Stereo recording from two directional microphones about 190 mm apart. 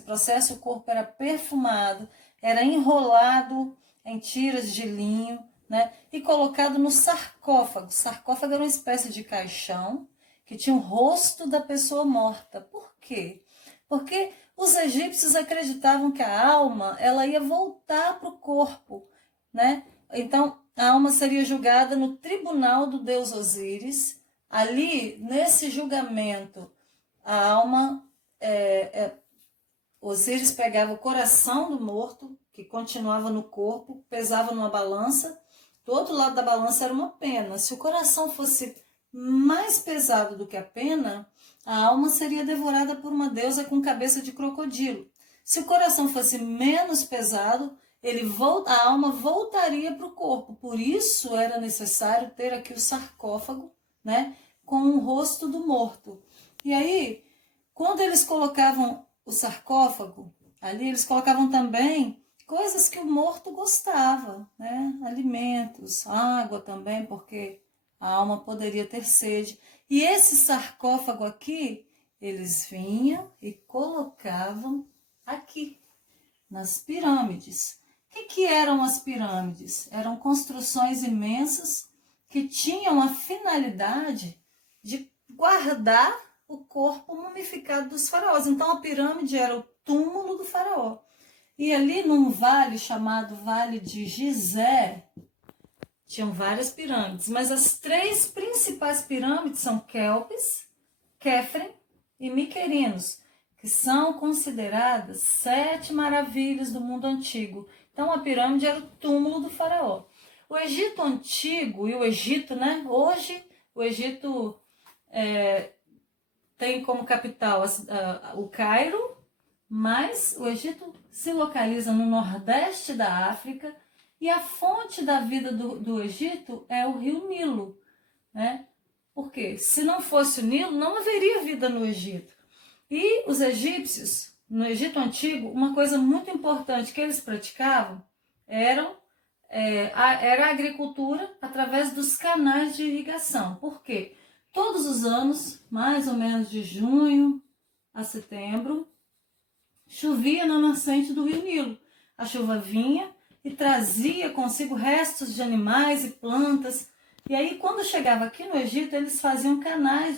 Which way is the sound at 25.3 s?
40° right (ahead or behind).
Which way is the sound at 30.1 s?
40° right (ahead or behind).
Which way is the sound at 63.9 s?
45° right (ahead or behind).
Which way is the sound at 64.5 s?
40° right (ahead or behind).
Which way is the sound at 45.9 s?
40° right (ahead or behind).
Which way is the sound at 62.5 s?
40° right (ahead or behind).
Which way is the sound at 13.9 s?
40° right (ahead or behind).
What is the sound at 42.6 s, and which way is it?
A woman's voice, 45° right (ahead or behind).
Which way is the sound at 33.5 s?
35° right (ahead or behind).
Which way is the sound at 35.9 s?
30° right (ahead or behind).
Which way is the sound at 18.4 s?
40° right (ahead or behind).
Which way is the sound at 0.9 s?
40° right (ahead or behind).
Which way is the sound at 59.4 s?
45° right (ahead or behind).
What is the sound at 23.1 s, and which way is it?
A woman's voice, 40° right (ahead or behind).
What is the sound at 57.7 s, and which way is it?
Female singing, 35° right (ahead or behind).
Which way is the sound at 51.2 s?
35° right (ahead or behind).